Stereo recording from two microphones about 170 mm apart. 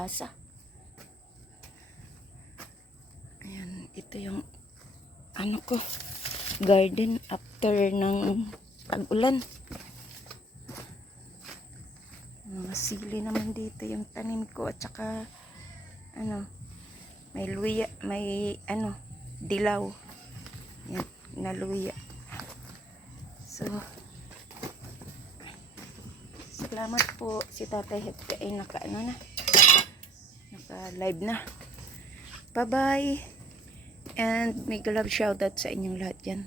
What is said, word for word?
Asa. Ayan, ito yung ano ko, garden after ng tag-ulan. Mga sili naman dito yung tanim ko, at saka ano, may luya, may ano, dilaw. Yan, na luya. So, salamat po si Tatay Hepke ay naka ano na. Naka-live na. Bye-bye. And mega love shoutout sa inyong lahat dyan.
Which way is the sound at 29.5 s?
45° left (ahead or behind).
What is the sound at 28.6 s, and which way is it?
Speech, 30° left (ahead or behind).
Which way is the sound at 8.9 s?
35° left (ahead or behind).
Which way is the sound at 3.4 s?
20° left (ahead or behind).